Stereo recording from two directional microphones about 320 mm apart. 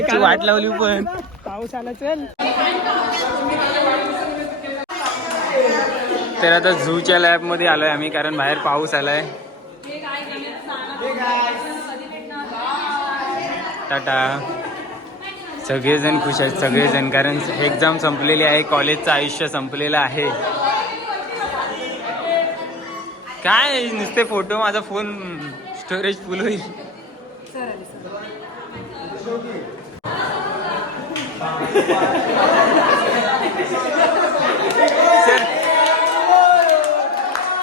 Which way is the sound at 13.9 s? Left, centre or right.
Centre.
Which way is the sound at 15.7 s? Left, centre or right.
Centre.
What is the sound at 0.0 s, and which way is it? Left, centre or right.
Speech, centre.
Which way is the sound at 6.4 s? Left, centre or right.
Centre.